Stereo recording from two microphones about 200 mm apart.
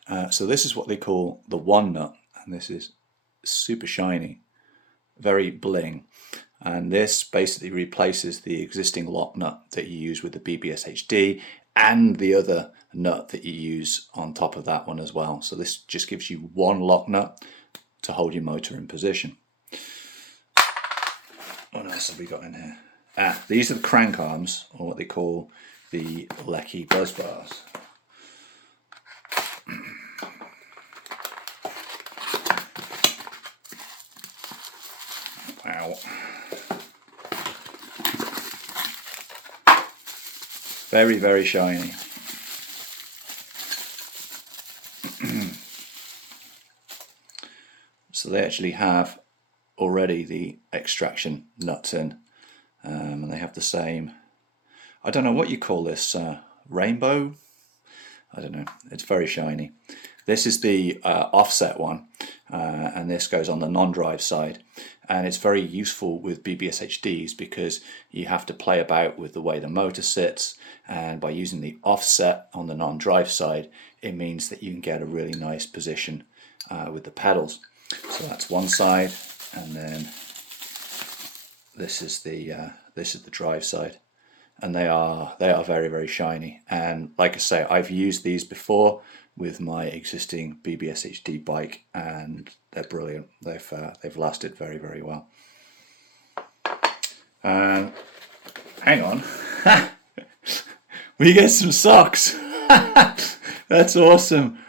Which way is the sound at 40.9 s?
45° right (ahead or behind).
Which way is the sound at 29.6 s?
55° right (ahead or behind).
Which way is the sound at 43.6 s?
25° right (ahead or behind).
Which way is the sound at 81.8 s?
55° right (ahead or behind).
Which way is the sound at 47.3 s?
45° right (ahead or behind).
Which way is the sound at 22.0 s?
50° right (ahead or behind).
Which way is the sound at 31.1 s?
20° right (ahead or behind).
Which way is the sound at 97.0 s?
50° right (ahead or behind).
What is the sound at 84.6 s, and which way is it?
Speech, 45° right (ahead or behind).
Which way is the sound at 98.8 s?
50° right (ahead or behind).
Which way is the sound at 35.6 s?
50° right (ahead or behind).